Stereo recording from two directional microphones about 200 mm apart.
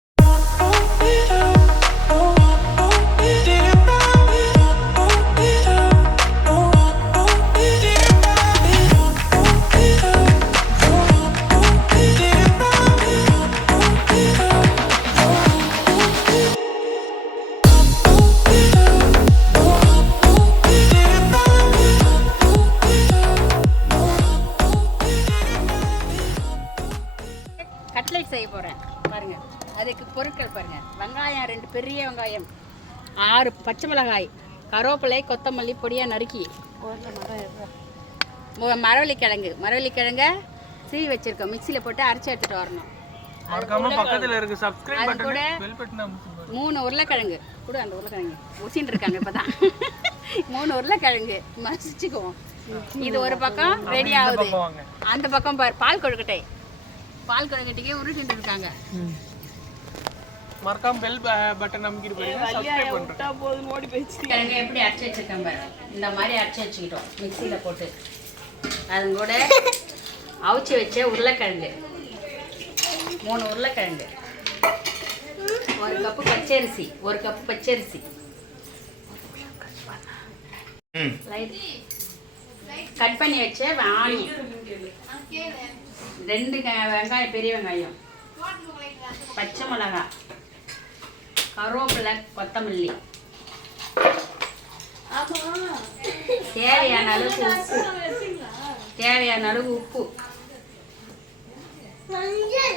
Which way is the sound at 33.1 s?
30° left (ahead or behind).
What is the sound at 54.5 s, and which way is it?
Speech, 15° right (ahead or behind).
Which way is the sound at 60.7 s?
20° left (ahead or behind).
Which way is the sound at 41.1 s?
15° left (ahead or behind).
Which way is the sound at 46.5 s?
20° left (ahead or behind).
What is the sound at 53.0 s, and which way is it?
Speech, 5° left (ahead or behind).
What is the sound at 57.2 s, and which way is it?
Speech, 20° right (ahead or behind).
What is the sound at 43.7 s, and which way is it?
Speech, 5° right (ahead or behind).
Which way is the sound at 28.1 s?
15° left (ahead or behind).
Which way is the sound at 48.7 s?
Centre (ahead or behind).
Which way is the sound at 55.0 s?
15° left (ahead or behind).